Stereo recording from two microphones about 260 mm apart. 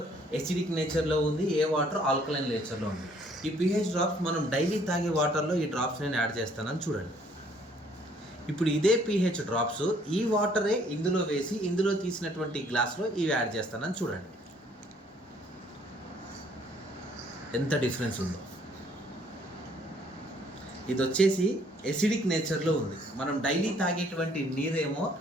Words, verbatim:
Acidic నేచర్లో ఉంది, ఏ water alkaline నేచర్లో ఉంది. ఈ పిహెచ్ డ్రాప్స్ మనం డైలీ తాగే వాటర్లో ఈ డ్రాప్స్ నేను యాడ్ చేస్తానని చూడండి. ఇప్పుడు ఇదే పిహెచ్ డ్రాప్స్ ఈ వాటరే ఇందులో వేసి ఇందులో తీసినటువంటి గ్లాస్లో ఇవి యాడ్ చేస్తానని చూడండి ఎంత డిఫరెన్స్ ఉందో. ఇది వచ్చేసి ఎసిడిక్ నేచర్లో ఉంది. మనం డైలీ తాగేటువంటి నీరేమో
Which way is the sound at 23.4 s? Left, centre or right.
Centre.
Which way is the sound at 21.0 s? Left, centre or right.
Centre.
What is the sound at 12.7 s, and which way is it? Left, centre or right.
Speech, centre.